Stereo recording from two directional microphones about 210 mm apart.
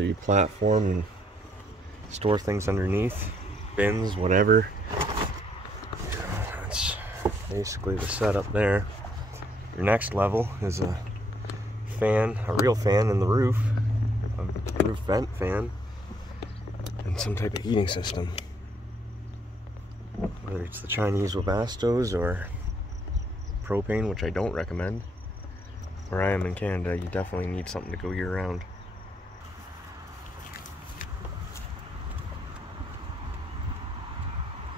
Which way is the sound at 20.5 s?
10° right (ahead or behind).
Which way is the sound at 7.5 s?
15° right (ahead or behind).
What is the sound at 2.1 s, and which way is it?
Speech, 20° right (ahead or behind).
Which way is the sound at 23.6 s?
10° right (ahead or behind).